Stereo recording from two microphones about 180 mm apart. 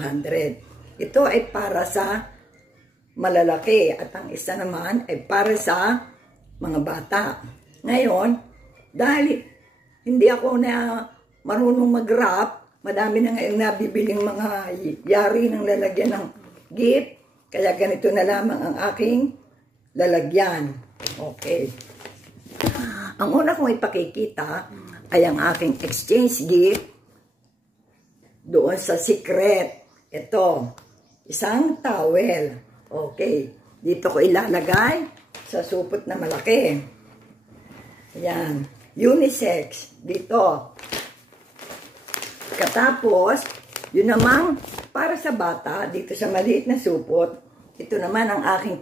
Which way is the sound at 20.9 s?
5° left (ahead or behind).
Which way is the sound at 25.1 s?
15° right (ahead or behind).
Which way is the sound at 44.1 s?
10° right (ahead or behind).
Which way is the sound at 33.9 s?
15° right (ahead or behind).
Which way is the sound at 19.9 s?
10° right (ahead or behind).